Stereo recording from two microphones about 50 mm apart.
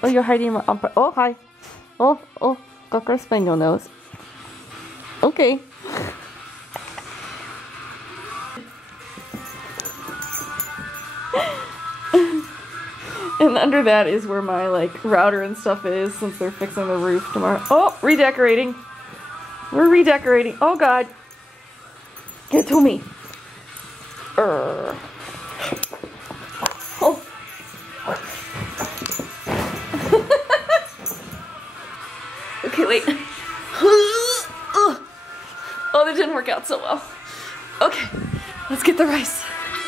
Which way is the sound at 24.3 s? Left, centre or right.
Centre.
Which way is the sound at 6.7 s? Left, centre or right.
Centre.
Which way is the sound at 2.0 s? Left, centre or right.
Left.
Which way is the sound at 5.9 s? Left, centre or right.
Left.